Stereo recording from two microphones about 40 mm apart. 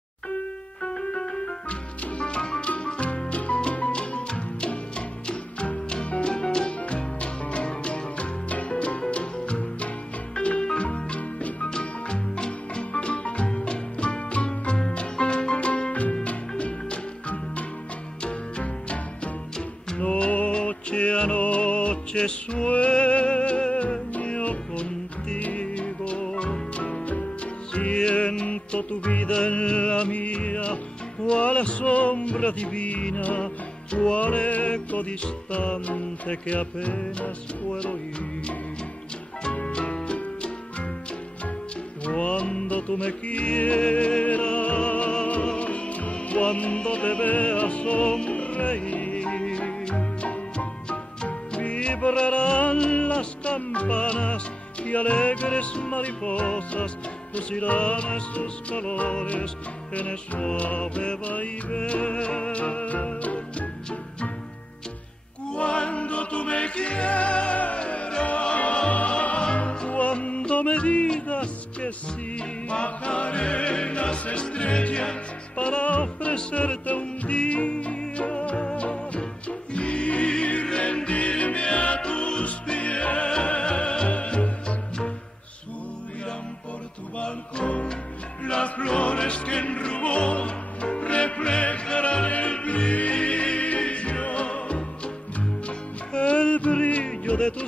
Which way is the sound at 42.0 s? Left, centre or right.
Left.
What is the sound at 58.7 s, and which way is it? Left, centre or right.
Music, left.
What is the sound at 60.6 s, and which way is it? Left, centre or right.
Music, left.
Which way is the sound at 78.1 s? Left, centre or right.
Left.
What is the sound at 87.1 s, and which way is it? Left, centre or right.
Music, left.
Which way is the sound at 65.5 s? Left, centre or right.
Left.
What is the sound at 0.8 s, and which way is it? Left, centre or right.
Music, left.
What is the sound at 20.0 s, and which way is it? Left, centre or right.
Music, left.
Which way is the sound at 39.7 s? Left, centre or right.
Left.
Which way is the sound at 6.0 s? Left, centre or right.
Left.